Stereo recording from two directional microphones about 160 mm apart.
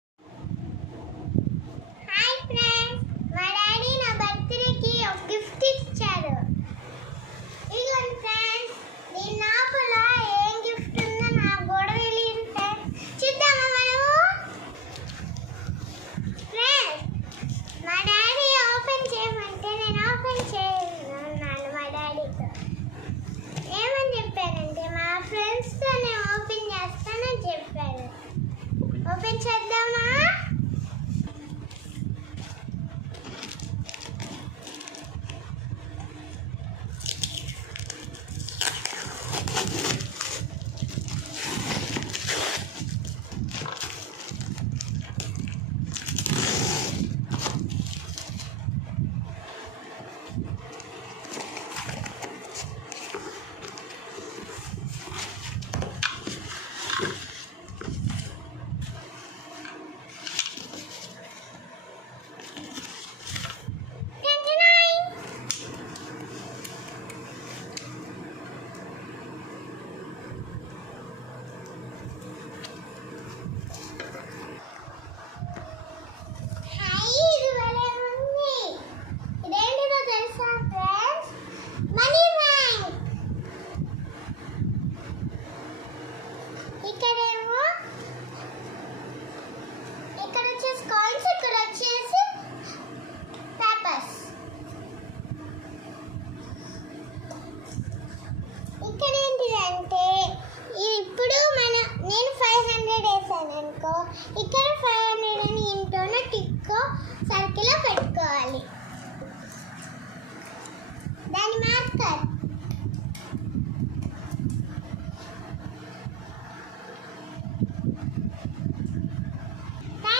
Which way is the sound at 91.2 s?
25° right (ahead or behind).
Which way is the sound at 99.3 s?
10° right (ahead or behind).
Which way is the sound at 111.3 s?
40° right (ahead or behind).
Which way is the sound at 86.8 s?
30° right (ahead or behind).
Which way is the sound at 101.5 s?
35° right (ahead or behind).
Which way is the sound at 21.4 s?
10° right (ahead or behind).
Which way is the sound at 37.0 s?
15° right (ahead or behind).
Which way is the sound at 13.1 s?
15° right (ahead or behind).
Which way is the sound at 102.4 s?
15° right (ahead or behind).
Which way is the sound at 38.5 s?
15° right (ahead or behind).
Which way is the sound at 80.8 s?
25° right (ahead or behind).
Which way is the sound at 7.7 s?
20° right (ahead or behind).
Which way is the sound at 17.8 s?
10° right (ahead or behind).